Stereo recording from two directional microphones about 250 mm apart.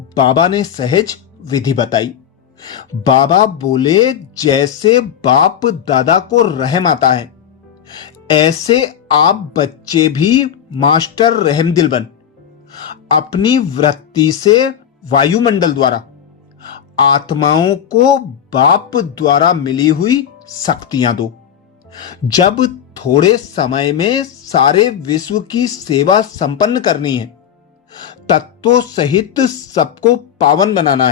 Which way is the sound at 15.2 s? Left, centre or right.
Centre.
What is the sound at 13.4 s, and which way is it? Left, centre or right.
Speech, centre.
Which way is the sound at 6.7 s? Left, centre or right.
Centre.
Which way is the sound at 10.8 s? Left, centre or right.
Centre.